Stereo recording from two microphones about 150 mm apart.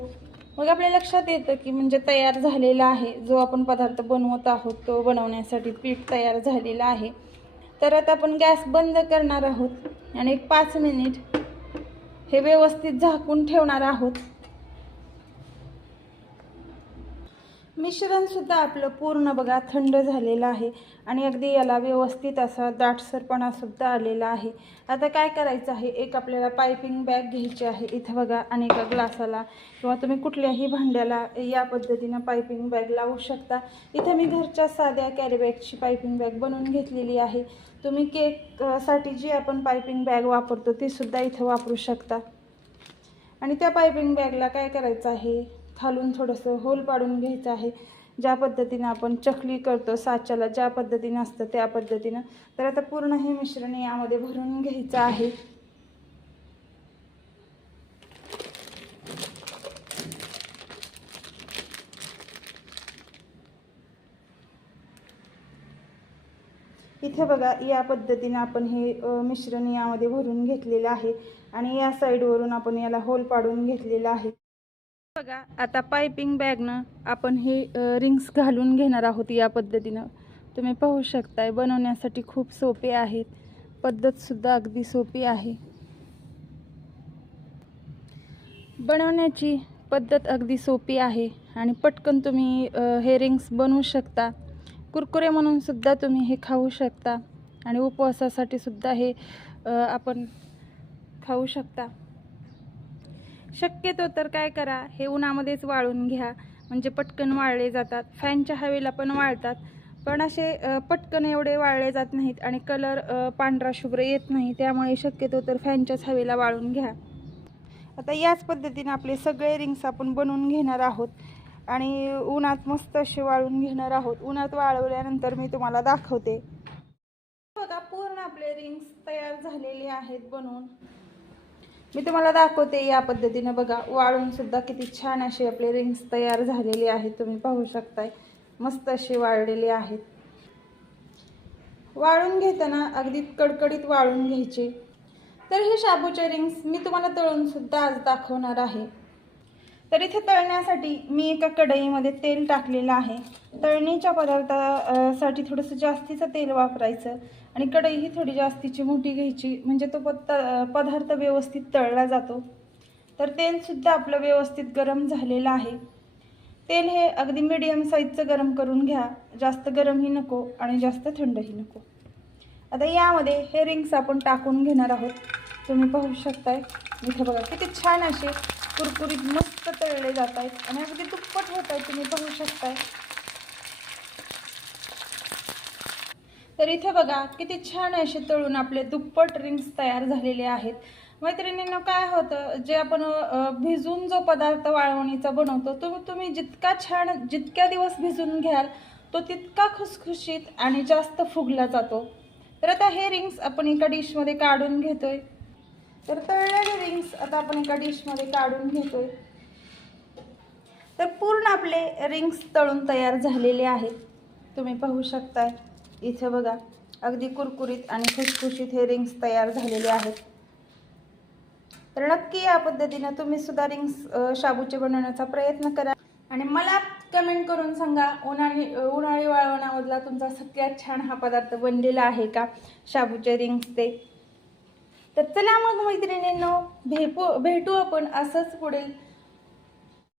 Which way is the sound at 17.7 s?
30° left (ahead or behind).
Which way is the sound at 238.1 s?
20° left (ahead or behind).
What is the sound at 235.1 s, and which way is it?
A woman's voice, 10° left (ahead or behind).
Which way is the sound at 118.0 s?
Centre (ahead or behind).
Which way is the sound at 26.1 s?
35° left (ahead or behind).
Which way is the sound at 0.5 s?
35° right (ahead or behind).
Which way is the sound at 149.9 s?
Centre (ahead or behind).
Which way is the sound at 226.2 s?
25° left (ahead or behind).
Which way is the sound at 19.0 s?
Centre (ahead or behind).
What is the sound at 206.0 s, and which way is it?
Speech, 30° left (ahead or behind).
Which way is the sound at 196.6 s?
Centre (ahead or behind).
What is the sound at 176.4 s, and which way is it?
Speech, 15° right (ahead or behind).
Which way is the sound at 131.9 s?
15° left (ahead or behind).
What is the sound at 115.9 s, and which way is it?
A woman's voice, centre (ahead or behind).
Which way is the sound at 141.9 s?
25° left (ahead or behind).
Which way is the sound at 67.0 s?
25° left (ahead or behind).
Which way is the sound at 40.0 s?
10° left (ahead or behind).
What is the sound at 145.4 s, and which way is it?
A woman's voice, 25° left (ahead or behind).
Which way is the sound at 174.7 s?
20° right (ahead or behind).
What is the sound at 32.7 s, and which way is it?
A woman's voice, 35° left (ahead or behind).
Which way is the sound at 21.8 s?
10° right (ahead or behind).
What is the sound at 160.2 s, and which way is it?
A woman's voice, 10° right (ahead or behind).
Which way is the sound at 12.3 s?
30° right (ahead or behind).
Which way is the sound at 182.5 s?
Centre (ahead or behind).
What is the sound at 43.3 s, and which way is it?
A woman's voice, 20° left (ahead or behind).